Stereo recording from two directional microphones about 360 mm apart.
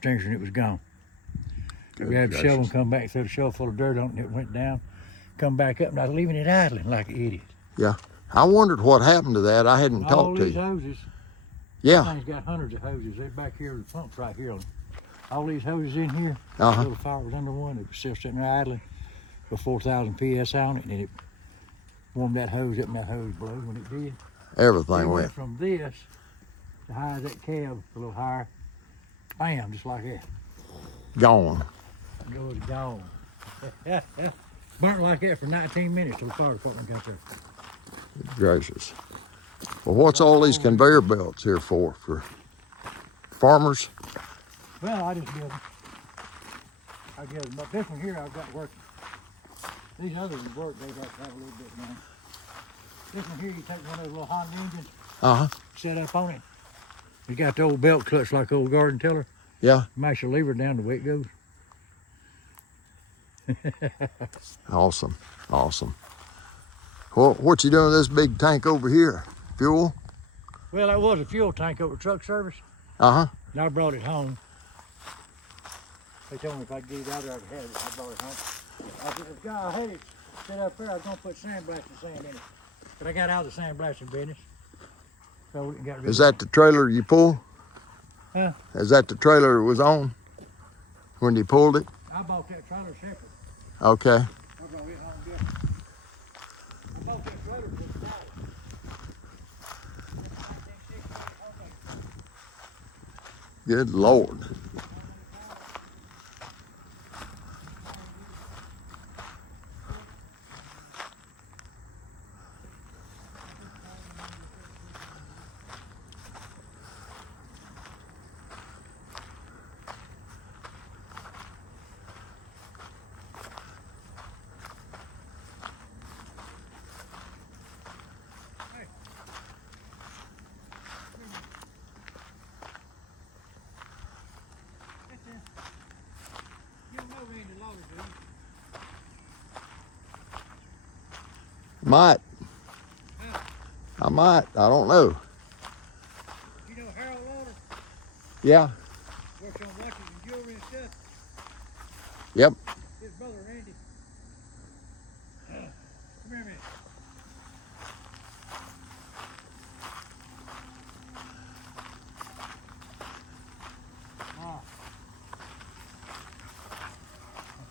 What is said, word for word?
tension, it was gone. We had a shovel come back, threw a shovel full of dirt on it, and it went down, come back up, and I was leaving it idling like an idiot. Yeah, I wondered what happened to that. I hadn't talked to you. All these hoses. Yeah. This thing's got hundreds of hoses. They're back here, the pump's right here. All these hoses in here, uh-huh. little fire was under one, it was still sitting there idling with four thousand P S I on it, and then it warmed that hose up, and that hose blew when it did. Everything it went. went from this to high as that cab, a little higher, bam, just like that. Gone. It was gone. Burnt like that for nineteen minutes till the fire department got there. Good gracious. Well, what's all these conveyor belts here for? For farmers? Well, I just build them. I get them. But this one here I've got working. These others work, they got to have a little bit now. This one here, you take one of those little Honda engines, uh-huh. set up on it. You got the old belt clutch like old garden tiller. Yeah. Mash the lever down the way it goes. Awesome, awesome. Well, what you doing with this big tank over here? Fuel? Well, that was a fuel tank over truck service. Uh-huh. And I brought it home. They told me if I could get it out there, I could have it. I brought it home. I said, this guy, I had it set up there, I was going to put sandblasting sand in it. But I got out of the sandblasting business. So we got rid Is that the trailer you pulled? Huh? Is that the trailer it was on when you pulled it? I bought that trailer separate. Okay. I brought it home different. I bought that trailer for the dollar. Good Lord. Might. Huh? I might. I don't know. You know Harold Lauder? Yeah. Works on watches and jewelry and stuff. Yep. His brother Randy. Uh, come here a minute. Ah.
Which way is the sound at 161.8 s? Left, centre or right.
Centre.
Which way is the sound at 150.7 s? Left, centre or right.
Left.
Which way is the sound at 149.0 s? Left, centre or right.
Centre.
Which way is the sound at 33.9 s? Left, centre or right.
Right.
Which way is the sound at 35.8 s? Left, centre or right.
Right.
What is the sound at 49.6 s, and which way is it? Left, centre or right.
Walk, centre.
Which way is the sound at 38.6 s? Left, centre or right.
Centre.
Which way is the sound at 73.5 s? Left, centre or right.
Right.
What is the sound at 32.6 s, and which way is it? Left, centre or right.
Speech, centre.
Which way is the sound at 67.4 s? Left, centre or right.
Centre.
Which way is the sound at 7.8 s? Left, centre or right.
Centre.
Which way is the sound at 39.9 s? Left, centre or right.
Centre.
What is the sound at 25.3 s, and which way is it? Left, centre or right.
Speech, centre.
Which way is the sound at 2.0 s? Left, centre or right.
Left.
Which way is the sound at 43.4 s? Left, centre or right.
Centre.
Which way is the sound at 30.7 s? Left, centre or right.
Centre.